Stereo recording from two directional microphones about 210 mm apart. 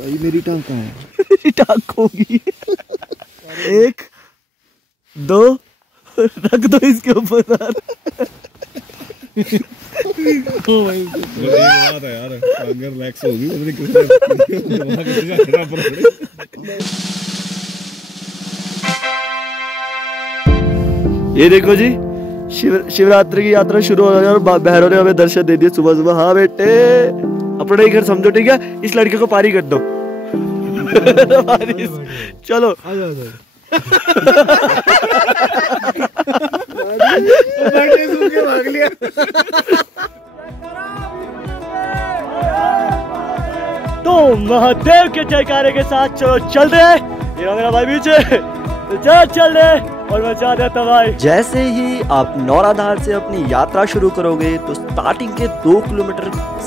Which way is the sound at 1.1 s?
10° right (ahead or behind).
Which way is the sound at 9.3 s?
50° right (ahead or behind).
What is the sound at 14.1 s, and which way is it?
Speech, 5° right (ahead or behind).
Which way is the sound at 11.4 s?
50° right (ahead or behind).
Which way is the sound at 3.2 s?
15° right (ahead or behind).